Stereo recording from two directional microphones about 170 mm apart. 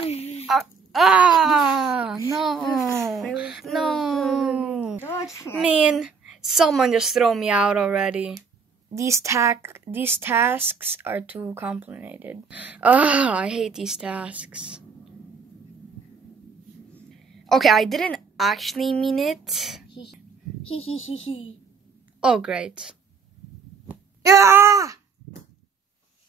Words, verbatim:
Uh, ah, no, no. Man, someone just throw me out already. These tac these tasks are too complicated. Ah, I hate these tasks. Okay, I didn't actually mean it. Oh, great. Ah!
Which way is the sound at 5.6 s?
5° right (ahead or behind).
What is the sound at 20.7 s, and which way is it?
Speech, 35° left (ahead or behind).